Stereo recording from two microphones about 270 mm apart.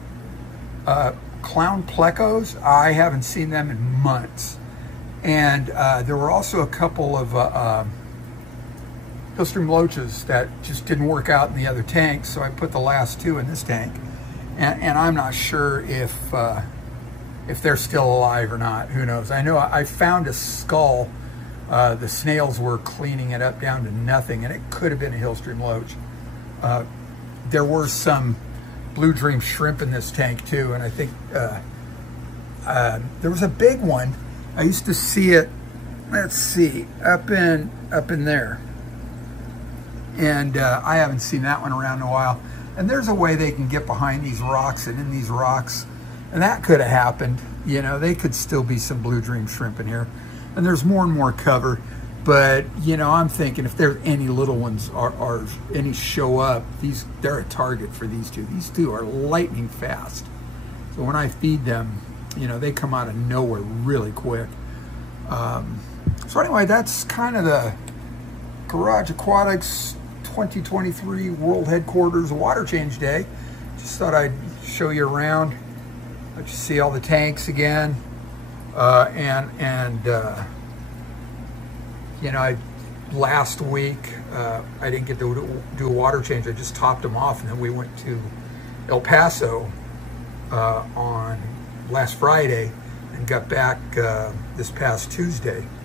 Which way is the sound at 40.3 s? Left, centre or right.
Centre.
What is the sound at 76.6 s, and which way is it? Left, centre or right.
Speech, centre.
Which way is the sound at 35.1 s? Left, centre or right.
Centre.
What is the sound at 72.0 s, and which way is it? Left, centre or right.
Speech, centre.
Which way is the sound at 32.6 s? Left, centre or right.
Centre.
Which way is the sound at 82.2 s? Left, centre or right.
Centre.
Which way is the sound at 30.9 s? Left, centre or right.
Centre.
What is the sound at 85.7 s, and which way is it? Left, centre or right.
Speech, centre.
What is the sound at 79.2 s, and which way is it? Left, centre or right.
Speech, centre.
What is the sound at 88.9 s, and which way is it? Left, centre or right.
Speech, centre.